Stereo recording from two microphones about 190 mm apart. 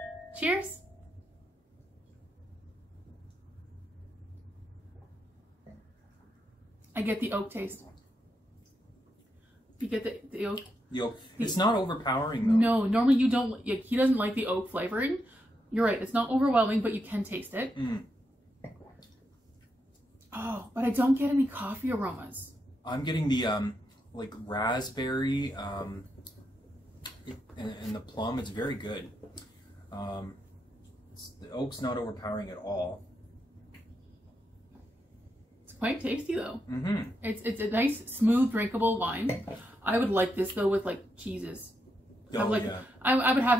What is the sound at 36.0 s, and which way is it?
Speech, 5° right (ahead or behind).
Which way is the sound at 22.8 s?
25° left (ahead or behind).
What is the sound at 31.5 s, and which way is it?
Speech, 20° left (ahead or behind).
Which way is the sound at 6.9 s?
10° right (ahead or behind).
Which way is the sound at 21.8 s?
10° right (ahead or behind).